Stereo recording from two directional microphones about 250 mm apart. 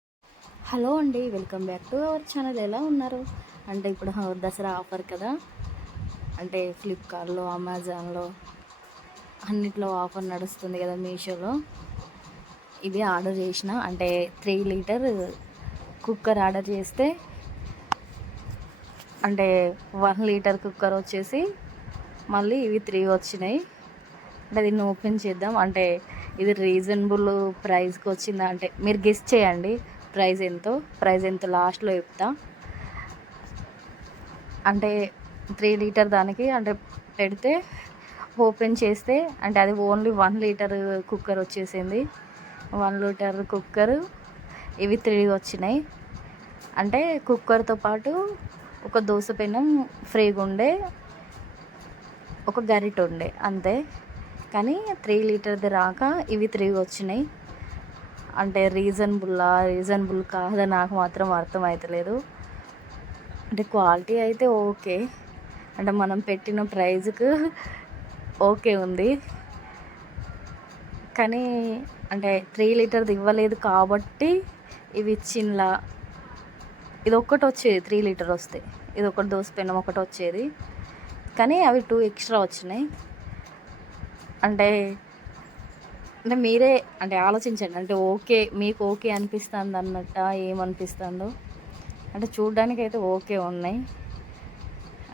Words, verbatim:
Hello అండి, welcome back to our channel. ఎలా ఉన్నారు అంటే ఇప్పుడు దసరా ఆఫర్ కదా, అంటే ఫ్లిప్కార్ట్లో, అమెజాన్లో అన్నిట్లో ఆఫర్ నడుస్తుంది కదా, మీషోలో. ఇవి ఆర్డర్ చేసిన, అంటే త్రీ లీటర్ కుక్కర్ ఆర్డర్ చేస్తే అంటే వన్ లీటర్ కుక్కర్ వచ్చేసి మళ్ళీ ఇవి త్రీ వచ్చినాయి. అంటే దీన్ని ఓపెన్ చేద్దాం. అంటే ఇది రీజనబుల్ ప్రైస్కి వచ్చిందా అంటే మీరు గెస్ చేయండి ప్రైస్ ఎంతో. ప్రైస్ ఎంతో లాస్ట్లో చెప్తా. అంటే త్రీ లీటర్ దానికి అంటే పెడితే ఓపెన్ చేస్తే అంటే అది ఓన్లీ వన్ లీటర్ కుక్కర్ వచ్చేసింది. వన్ లీటర్ కుక్కర్ ఇవి త్రీ వచ్చినాయి. అంటే కుక్కర్తో పాటు ఒక దోశ పెనం ఫ్రీగా ఉండే, ఒక గరిట ఉండే అంతే. కానీ త్రీ లీటర్ది రాక ఇవి త్రీ వచ్చినాయి. అంటే రీజనబుల్లా రీజనబుల్ కాదా నాకు మాత్రం అర్థం అవుతలేదు. అంటే క్వాలిటీ అయితే ఓకే, అంటే మనం పెట్టిన ప్రైజ్కి ఓకే ఉంది. కానీ అంటే త్రీ లీటర్ది ఇవ్వలేదు కాబట్టి ఇవి ఇచ్చిండ్లా. ఇది ఒక్కటి వచ్చేది, త్రీ లీటర్ వస్తే ఇది ఒకటి దోశ పెనం ఒకటి వచ్చేది. కానీ అవి టూ ఎక్స్ట్రా వచ్చినాయి. అంటే అంటే మీరే అంటే ఆలోచించండి. అంటే ఓకే మీకు ఓకే అనిపిస్తుంది అన్నట్ట ఏమనిపిస్తుందో. అంటే చూడ్డానికి అయితే ఓకే ఉన్నాయి.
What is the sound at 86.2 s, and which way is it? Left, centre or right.
A woman's voice, right.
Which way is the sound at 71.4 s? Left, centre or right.
Right.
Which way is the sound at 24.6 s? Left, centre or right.
Centre.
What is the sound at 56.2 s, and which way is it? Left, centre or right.
Speech, right.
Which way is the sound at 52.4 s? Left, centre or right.
Centre.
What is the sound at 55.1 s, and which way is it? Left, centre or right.
Speech, right.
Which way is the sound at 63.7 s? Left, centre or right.
Centre.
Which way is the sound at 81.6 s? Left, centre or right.
Centre.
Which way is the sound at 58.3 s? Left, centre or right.
Centre.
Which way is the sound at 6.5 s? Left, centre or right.
Centre.